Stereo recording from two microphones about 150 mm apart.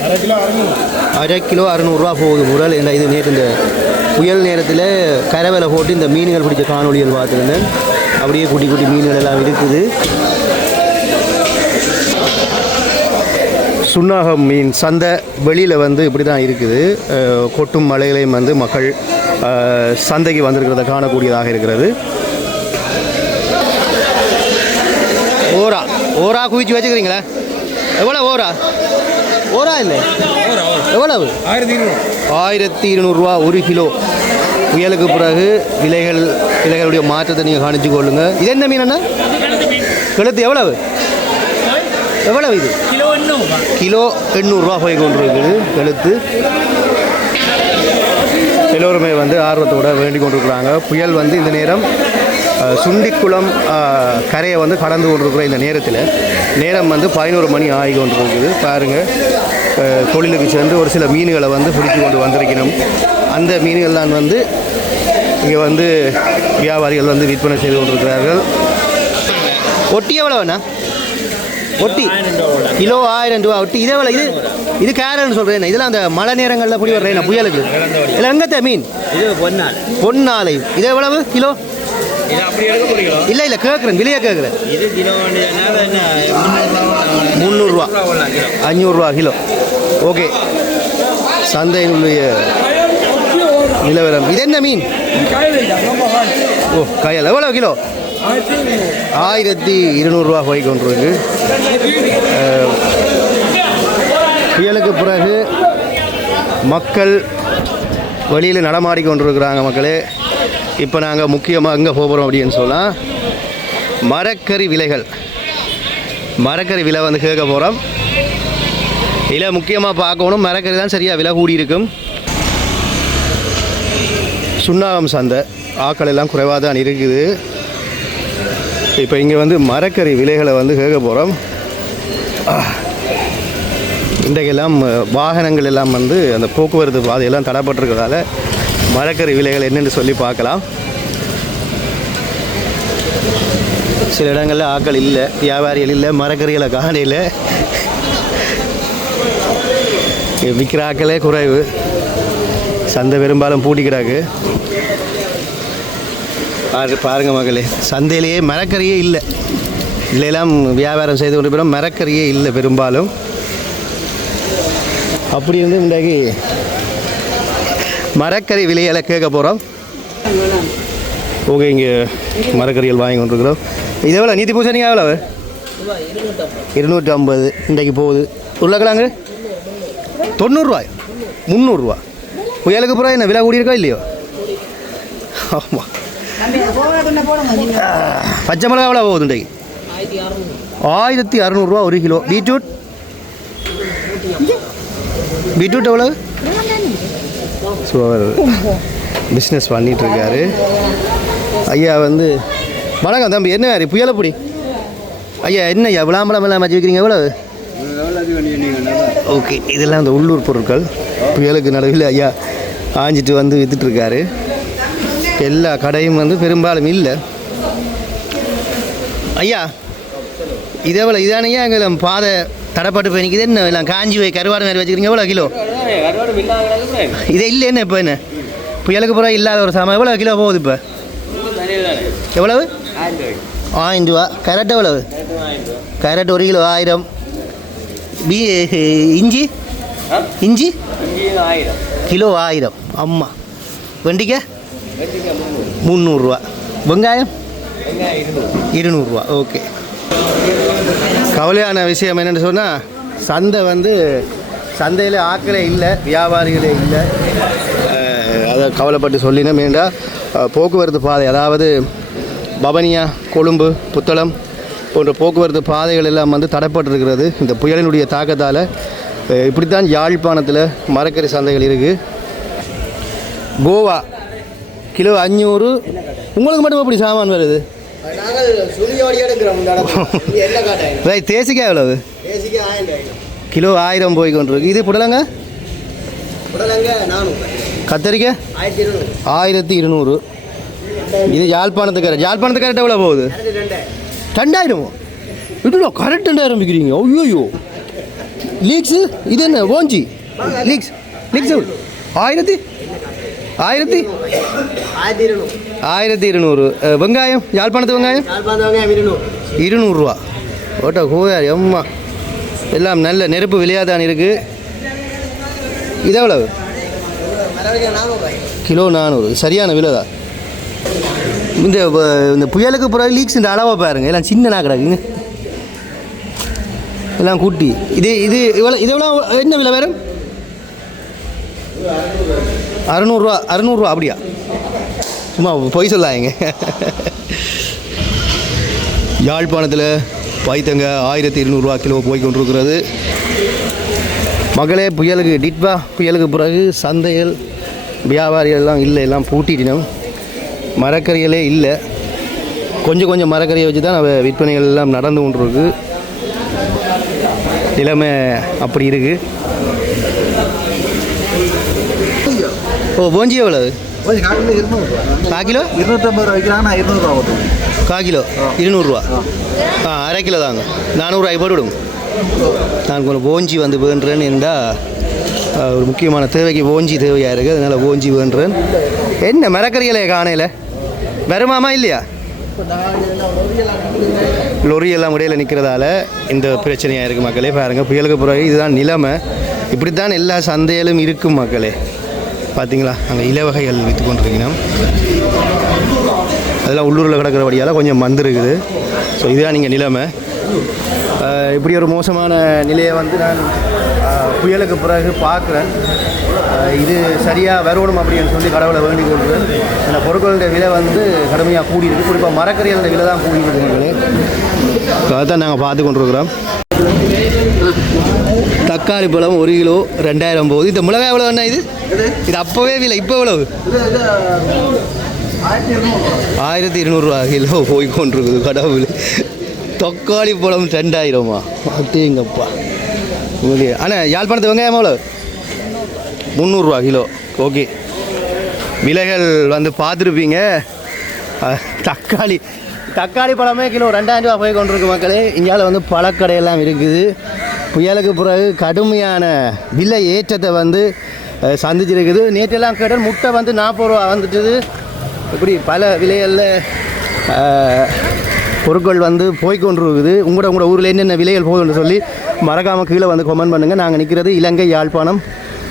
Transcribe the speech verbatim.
அரை கிலோ அறுநூறுவா போகுது முரல். என்ற இது நேற்று இந்த புயல் நேரத்தில் கரவலை போட்டு இந்த மீன்கள் பிடிச்ச காணொலிகள் பார்த்துருந்தேன். அப்படியே குட்டி குட்டி மீன்கள் எல்லாம் இருக்குது. சுன்னாகம் மீன் சந்தை வெளியில் வந்து இப்படி தான் இருக்குது. கொட்டும் மலைகளையும் வந்து மக்கள் சந்தைக்கு வந்திருக்கிறத காணக்கூடியதாக இருக்கிறது. ஓரா ஓரா குவிச்சு வச்சுக்கிறீங்களா? எவ்வளோ ஓரா? ஓரா இல்லை எவ்வளவு? ஆயிரத்தி இருநூறு ஆயிரத்தி இருநூறுவா ஒரு கிலோ. புயலுக்கு பிறகு விலைகள் விலைகளுடைய மாற்றத்தை நீங்கள் காணிச்சு கொள்ளுங்க. இது என்ன மீன் அண்ணா? கழுத்து எவ்வளவு எவ்வளவு இது? கிலோ எண்ணூறுரூவா போய் கொண்டு இருக்குது கழுத்து. எல்லோருமே வந்து ஆர்வத்தோடு வேண்டிக் கொண்டிருக்கிறாங்க. புயல் வந்து இந்த நேரம் சுண்டிக்குளம் கரையை வந்து கடந்து கொண்டிருக்கிற இந்த நேரத்தில் நேரம் வந்து பதினோரு மணி ஆகி கொண்டிருக்குது. பாருங்கள், தொழிலுக்கு சேர்ந்து ஒரு சில மீன்களை வந்து பிடிச்சி கொண்டு வந்திருக்கணும். அந்த மீன்கள்லாம் வந்து இங்கே வந்து வியாபாரிகள் வந்து விற்பனை செய்து கொண்டிருக்கிறார்கள். ஒட்டி எவ்வளோண்ணா? ஒட்டி கிலோ ஆயிரம் ரூபா ஒட்டி. இதே இது இது கேரட்னு சொல்கிறேன். இதெல்லாம் அந்த மழை நேரங்களில் அப்படி வர்றேன் புயலுக்கு. இல்லை எங்கத்த மீன்? பொன்னாலை. இது எவ்வளவு கிலோ? இல்லை இல்லை கேட்குறேன், விலையை கேட்குறேன். முந்நூறுரூவா அஞ்சூறுரூவா கிலோ. ஓகே, சந்தையினுடைய நிலவரம். இது என்ன மீன்? ஓ கயல். எவ்வளோ கிலோ? ஆயிரத்தி இருநூறுவா போய் கொண்டிருக்கு. புயலுக்கு பிறகு மக்கள் வெளியில் நடமாடி கொண்டிருக்கிறாங்க மக்களே. இப்போ நாங்கள் முக்கியமாக எங்கே போகிறோம் அப்படின்னு சொன்னால் மரக்கறி விலைகள். மரக்கறி விலை வந்து கேட்க போகிறோம். இதில் முக்கியமாக பார்க்கணும், மரக்கறி தான் சரியாக விலை கூடியிருக்கும். சுன்னாகம் சந்தை ஆக்கள் எல்லாம் குறைவாக தான் இருக்குது. இப்போ இங்கே வந்து மரக்கறி விலைகளை வந்து கேட்க போகிறோம். இன்றைக்கெல்லாம் வாகனங்கள் எல்லாம் வந்து அந்த போக்குவரத்து பாதையெல்லாம் தடைப்பட்டிருக்கிறதால மரக்கறி விலைகள் என்னென்னு சொல்லி பார்க்கலாம். சில இடங்களில் ஆக்கள் இல்லை, வியாபாரிகள் இல்லை, மரக்கறிகளை காணையில் விற்கிற ஆக்களே குறைவு. சந்தை பெரும்பாலும் பூட்டிக்கிறாக்கு. பாரு பாருங்கள் மகளே, சந்தையிலேயே மரக்கறியே இல்லை. இதிலெல்லாம் வியாபாரம் செய்து கொண்டு போகிறோம், மரக்கறியே இல்லை பெரும்பாலும். அப்படி வந்து இன்றைக்கு மரக்கறி விலைகளை கேட்க போகிறோம். ஓகே, இங்கே மரக்கறிகள் வாங்கி கொண்டிருக்கிறோம். இது எவ்வளோ? நீதி பூசணிக்காய் எவ்வளவு? இருநூற்றி ஐம்பது இன்றைக்கு போகுது. உருளைக்கிழங்கு தொண்ணூறுரூவாய் முந்நூறுரூவா. புயலுக்கு பிறகு என்ன விலை கூடியிருக்கா இல்லையோ? ஆமாம். பச்சை மிளகா எவ்வளோ போகுது இன்றைக்கு? ஆயிரத்தி அறநூறுரூவா ஒரு கிலோ. பீட்ரூட் பீட்ரூட் எவ்வளோ? ஸோ அவர் பிஸ்னஸ் பண்ணிகிட்ருக்காரு ஐயா. வந்து வணக்கம் தம்பி, என்ன வேறு புயல் எப்படி ஐயா? என்ன ஐயா விளாம்பழம் எல்லாம் வச்சு வைக்கிறீங்க? எவ்வளவு? ஓகே, இதெல்லாம் அந்த உள்ளூர் பொருட்கள் புயலுக்கு நடுவில் ஐயா ஆஞ்சிட்டு வந்து விற்றுட்ருக்காரு. எல்லா கடையும் வந்து பெரும்பாலும் இல்லை ஐயா. இது எவ்வளோ? இதானையா எங்களை பாதை தடைப்பட்டு போய் நிற்கிது. என்ன எல்லாம் காஞ்சி போய் கருவாடு மாதிரி வச்சுக்கிறீங்க? எவ்வளோ கிலோ? இதே இல்லை என்ன இப்போ என்ன புயலுக்கு பூரா இல்லாத ஒரு சாமான் எவ்வளோ கிலோ போகுது இப்போ? எவ்வளவு? ஆயிரம் ரூபா. கேரட் எவ்வளவு? கேரட் ஒரு கிலோ ஆயிரம். பீ இஞ்சி இஞ்சி கிலோ ஆயிரம். அம்மா வெண்டிக்காய் முந்நூறுரூவா. வெங்காயம் இருநூறுவா. ஓகே. கவலையான விஷயம் என்னென்னு சொன்னால் சந்தை வந்து சந்தையில் ஆக்களே இல்லை, வியாபாரிகளே இல்லை. அதை கவலைப்பட்டு சொல்லினோம். ஏண்டா போக்குவரத்து பாதை, அதாவது பவனியா, கொழும்பு, புத்தளம் போன்ற போக்குவரத்து பாதைகள் எல்லாம் வந்து தடைப்பட்டிருக்கிறது இந்த புயலினுடைய தாக்கத்தால். இப்படித்தான் யாழ்ப்பாணத்தில் மரக்கறி சந்தைகள் இருக்குது. கோவா கிலோ அஞ்சூறு. உங்களுக்கு மட்டும் எப்படி சாமான் வருது? ரைட். தேசிக்காய் எவ்வளவு? கிலோ ஆயிரம் போய் கொண்டிருக்கு. இது புடலங்க கத்தரிக்காய் ஆயிரத்தி இருநூறு. இது யாழ்ப்பாணத்துக்கு யாழ்ப்பாணத்துக்கு கரெக்டாக எவ்வளோ போகுது? ரெண்டாயிரமோ? விட்டுடோ, கரெக்ட் ரெண்டாயிரம் விற்கிறீங்க. ஐயோயோ. லீக்ஸு இது என்ன ஓஞ்சி லீக்ஸ் லீக்ஸ் ஆயிரத்தி ஆயிரத்தி ஆயிரத்தி இருநூறு. வெங்காயம் யாழ்ப்பாணத்து வெங்காயம் இருநூறுவா. ஓட்டா கோயாரி அம்மா எல்லாம் நல்ல நெருப்பு விலையாக தான் இருக்குது. இது எவ்வளவு? கிலோ நானூறு. சரியான விலை தான். இந்த இந்த புயலுக்கு பிறகு லீக்ஸ் இந்த அளவாக பாருங்க, எல்லாம் சின்ன கிடக்குங்க, எல்லாம் கூட்டி. இது இது இவ்வளோ இது எவ்வளோ என்ன விலை வேறு? அறுநூறுவா. அறுநூறுவா அப்படியா? சும்மா பொய் சொல்லாங்க. யாழ்ப்பாணத்தில் பைத்தங்க ஆயிரத்தி இருநூறுவா கிலோ போய் கொண்டிருக்கிறது. மகளே புயலுக்கு டிட்வா புயலுக்கு பிறகு சந்தைகள் வியாபாரிகள் எல்லாம் இல்லை, எல்லாம் பூட்டிட்டினோம். மரக்கறிகளே இல்லை. கொஞ்சம் கொஞ்சம் மரக்கறியை வச்சு தான் நம்ம விற்பனைகள் எல்லாம் நடந்து கொண்டிருக்கு. நிலைமை அப்படி இருக்குது. ஓ போஞ்சி எவ்வளவு? கா கிலோ இருநூற்றம்பது ரூபா வைக்கிறாங்க. இருநூறுவா போட்டு கா கிலோ இருநூறுவா. ஆ அரை கிலோ தாங்க நானூறுரூவாய் போட்டுவிடுங்க. நான் கொஞ்சம் போஞ்சி வந்து வேண்டுறேன்னு என்றால் ஒரு முக்கியமான தேவைக்கு போஞ்சி தேவையாக இருக்குது, அதனால் போஞ்சி வேண்டுறேன். என்ன மரக்கறிகளே காணையில் வருமாமா இல்லையா? லொரியெல்லாம் இடையில் நிற்கிறதால இந்த பிரச்சனையாக இருக்குது மக்களே. பாருங்கள் புயலுக்கு பிறகு இதுதான் நிலைமை. இப்படித்தான் எல்லா சந்தையிலும் இருக்கும் மக்களே. பார்த்தீங்களா அங்கே இலவகைகள் விற்று கொண்டிருக்கீங்கன்னா அதெல்லாம் உள்ளூரில் கிடக்கிறபடியால் கொஞ்சம் மந்திருக்குது. ஸோ இதுதான் நீங்கள் நிலைமை. இப்படி ஒரு மோசமான நிலையை வந்து நான் புயலுக்கு பிறகு பார்க்குறேன். இது சரியாக வரணும் அப்படின்னு சொல்லி கடவுளை வேண்டிக் கொள்கிறேன். அந்த பொருட்களுடைய விலை வந்து கடுமையாக கூடியிருக்கு. குறிப்பாக மரக்கறிகளோட விலை தான் கூடியிருக்குங்களே. அதான் நாங்கள் பார்த்து கொண்டிருக்கிறோம். தக்காளி பழம் ஒரு கிலோ ரெண்டாயிரம் போகுது. இந்த மிளகாய் எவ்வளோ என்ன? இது இது அப்போவே விலை, இப்போ எவ்வளவு? ஆயிரத்தி இருநூறுவா கிலோ போய் கொண்டிருக்குது. கடவுள். தக்காளி பழம் ரெண்டாயிரமா? அப்படிங்கப்பா. ஓகே. ஆனால் யாழ்ப்பாணத்து வெங்காயம் எவ்வளோ? முந்நூறுரூவா கிலோ. ஓகே. விலைகள் வந்து பார்த்துருப்பீங்க. தக்காளி தக்காளி பழமே கிலோ ரெண்டாயிரம் ரூபா போய் கொண்டிருக்கு மக்களே. இந்தியாவில் வந்து பழக்கடையெல்லாம் இருக்குது. புயலுக்கு பிறகு கடுமையான விலை ஏற்றத்தை வந்து சந்திச்சிருக்குது. நேற்றெல்லாம் கேட்டால் முட்டை வந்து நாற்பது ரூபா வந்துட்டுது. இப்படி பல விலைகளில் பொருட்கள் வந்து போய்கொண்டிருக்குது. உங்களோட உங்களோட ஊரில் என்னென்ன விலைகள் போகுதுன்னு சொல்லி மறக்காமல் கீழே வந்து கமெண்ட் பண்ணுங்கள். நாங்கள் நிற்கிறது இலங்கை யாழ்ப்பாணம்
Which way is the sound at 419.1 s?
5° right (ahead or behind).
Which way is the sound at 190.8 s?
15° left (ahead or behind).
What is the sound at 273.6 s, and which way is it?
A man's voice, 20° left (ahead or behind).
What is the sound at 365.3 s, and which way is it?
Speech, 5° left (ahead or behind).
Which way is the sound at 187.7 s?
30° left (ahead or behind).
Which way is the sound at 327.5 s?
20° left (ahead or behind).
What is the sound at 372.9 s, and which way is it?
A man's voice, 5° right (ahead or behind).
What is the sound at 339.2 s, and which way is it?
Speech, centre (ahead or behind).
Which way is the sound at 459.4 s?
20° left (ahead or behind).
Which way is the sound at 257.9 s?
85° left.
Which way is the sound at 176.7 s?
20° left (ahead or behind).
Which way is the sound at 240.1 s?
Centre (ahead or behind).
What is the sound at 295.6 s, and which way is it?
A man's voice, 10° left (ahead or behind).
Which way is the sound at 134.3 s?
15° right (ahead or behind).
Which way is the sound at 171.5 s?
10° left (ahead or behind).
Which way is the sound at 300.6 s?
20° left (ahead or behind).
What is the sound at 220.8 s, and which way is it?
A man's voice, centre (ahead or behind).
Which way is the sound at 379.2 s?
15° left (ahead or behind).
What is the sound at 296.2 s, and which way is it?
Speech, 35° left (ahead or behind).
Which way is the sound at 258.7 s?
15° left (ahead or behind).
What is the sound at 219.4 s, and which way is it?
A man's voice, centre (ahead or behind).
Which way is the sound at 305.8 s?
5° left (ahead or behind).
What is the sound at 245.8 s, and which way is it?
A man's voice, 5° left (ahead or behind).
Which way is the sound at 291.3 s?
35° left (ahead or behind).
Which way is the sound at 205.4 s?
5° left (ahead or behind).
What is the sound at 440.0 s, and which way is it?
Speech, 10° left (ahead or behind).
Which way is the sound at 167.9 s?
10° left (ahead or behind).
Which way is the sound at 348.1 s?
30° left (ahead or behind).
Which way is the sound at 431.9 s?
40° left (ahead or behind).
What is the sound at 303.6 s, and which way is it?
Speech, 15° left (ahead or behind).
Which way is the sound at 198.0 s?
10° left (ahead or behind).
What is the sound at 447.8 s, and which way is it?
A man's voice, 30° left (ahead or behind).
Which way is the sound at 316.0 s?
20° left (ahead or behind).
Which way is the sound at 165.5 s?
50° left (ahead or behind).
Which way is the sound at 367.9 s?
Centre (ahead or behind).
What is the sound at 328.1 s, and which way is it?
Speech, 5° left (ahead or behind).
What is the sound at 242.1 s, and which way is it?
A man's voice, centre (ahead or behind).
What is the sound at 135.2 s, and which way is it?
A man's voice, centre (ahead or behind).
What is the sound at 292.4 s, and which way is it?
A man's voice, 15° left (ahead or behind).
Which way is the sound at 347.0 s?
60° left (ahead or behind).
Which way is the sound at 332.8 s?
30° left (ahead or behind).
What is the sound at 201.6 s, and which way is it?
Speech, 20° left (ahead or behind).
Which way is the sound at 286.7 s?
45° left (ahead or behind).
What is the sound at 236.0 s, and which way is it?
Speech, 20° left (ahead or behind).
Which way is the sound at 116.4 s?
15° left (ahead or behind).